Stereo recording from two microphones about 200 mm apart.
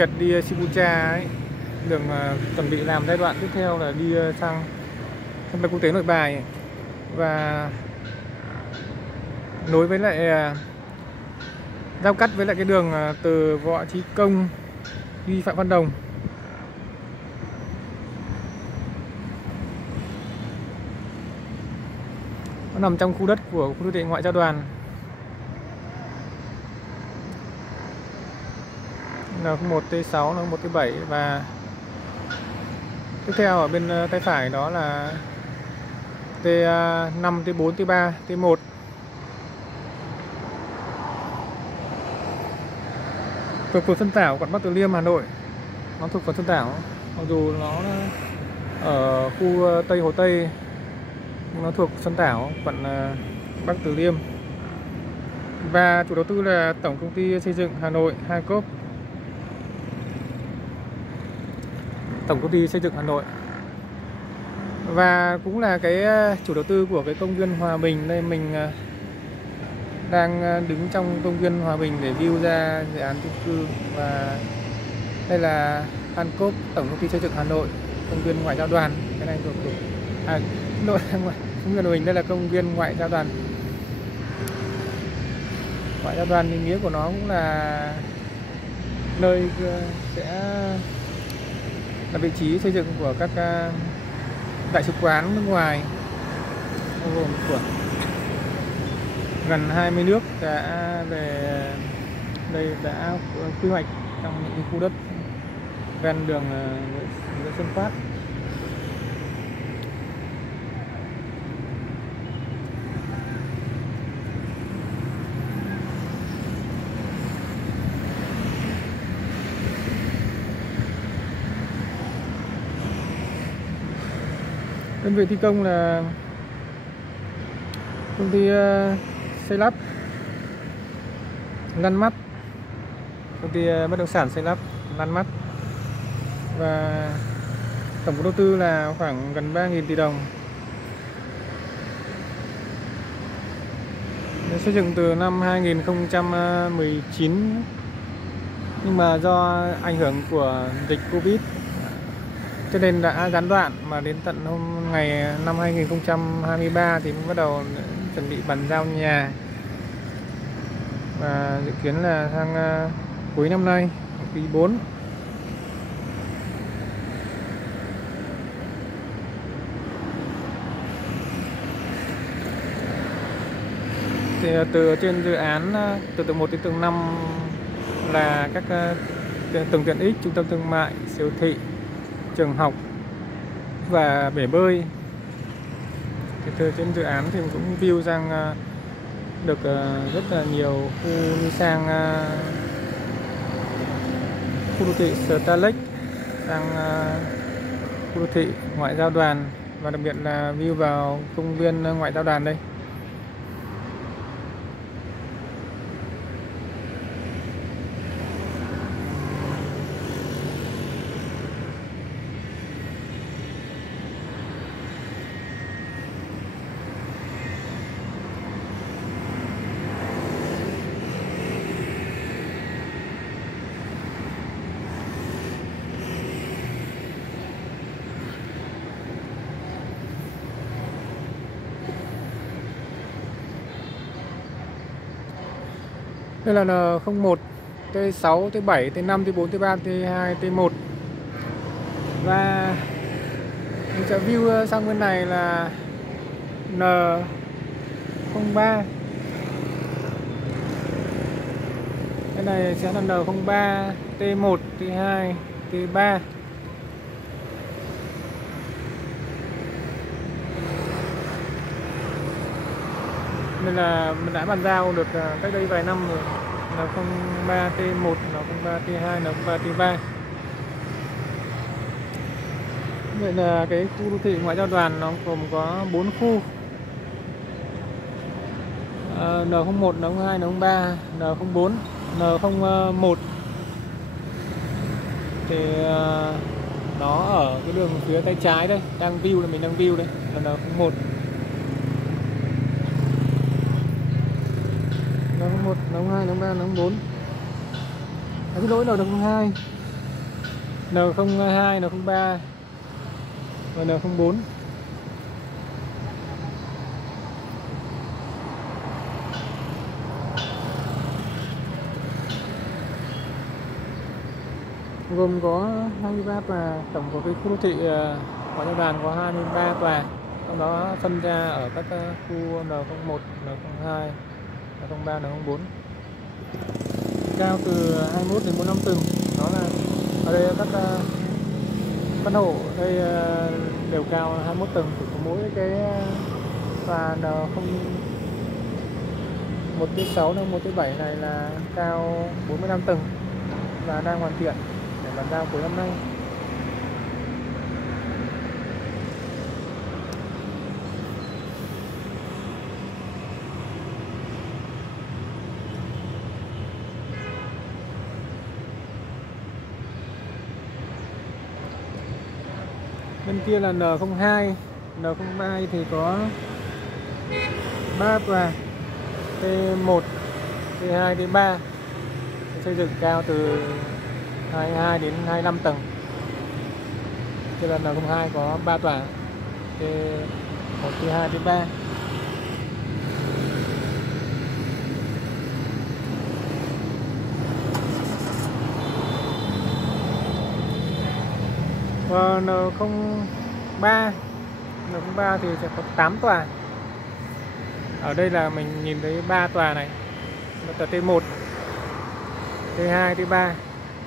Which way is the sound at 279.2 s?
30° left (ahead or behind).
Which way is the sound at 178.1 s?
5° left (ahead or behind).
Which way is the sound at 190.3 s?
20° left (ahead or behind).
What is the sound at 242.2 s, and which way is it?
Speech, 10° left (ahead or behind).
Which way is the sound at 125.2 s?
10° right (ahead or behind).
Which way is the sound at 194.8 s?
35° left (ahead or behind).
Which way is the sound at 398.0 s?
Centre (ahead or behind).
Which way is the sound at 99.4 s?
5° left (ahead or behind).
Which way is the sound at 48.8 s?
20° left (ahead or behind).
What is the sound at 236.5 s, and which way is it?
Speech, centre (ahead or behind).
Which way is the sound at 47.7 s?
35° left (ahead or behind).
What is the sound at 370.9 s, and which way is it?
Speech, 15° left (ahead or behind).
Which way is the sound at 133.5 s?
5° left (ahead or behind).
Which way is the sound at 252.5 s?
10° right (ahead or behind).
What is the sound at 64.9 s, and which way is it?
Speech, 5° left (ahead or behind).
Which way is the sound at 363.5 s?
25° left (ahead or behind).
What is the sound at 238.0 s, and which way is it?
Speech, centre (ahead or behind).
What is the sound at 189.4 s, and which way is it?
Speech, 20° left (ahead or behind).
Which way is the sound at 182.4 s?
10° left (ahead or behind).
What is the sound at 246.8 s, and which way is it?
Speech, 5° right (ahead or behind).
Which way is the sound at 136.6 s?
5° right (ahead or behind).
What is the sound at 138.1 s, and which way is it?
Speech, 5° right (ahead or behind).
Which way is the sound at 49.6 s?
15° left (ahead or behind).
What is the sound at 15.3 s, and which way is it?
Speech, 5° right (ahead or behind).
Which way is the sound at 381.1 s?
20° left (ahead or behind).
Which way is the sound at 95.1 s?
Centre (ahead or behind).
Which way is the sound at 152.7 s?
5° left (ahead or behind).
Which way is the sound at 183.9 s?
10° left (ahead or behind).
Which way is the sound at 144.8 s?
Centre (ahead or behind).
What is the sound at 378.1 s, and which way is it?
Speech, 25° left (ahead or behind).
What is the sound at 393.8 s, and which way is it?
Speech, 10° left (ahead or behind).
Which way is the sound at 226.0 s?
35° left (ahead or behind).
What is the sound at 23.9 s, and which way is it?
Speech, 5° left (ahead or behind).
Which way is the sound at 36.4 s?
5° left (ahead or behind).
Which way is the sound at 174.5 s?
5° left (ahead or behind).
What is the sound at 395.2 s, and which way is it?
Speech, 10° left (ahead or behind).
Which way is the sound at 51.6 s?
10° left (ahead or behind).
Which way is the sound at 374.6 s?
15° left (ahead or behind).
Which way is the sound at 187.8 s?
5° left (ahead or behind).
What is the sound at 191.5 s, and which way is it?
Speech, 15° left (ahead or behind).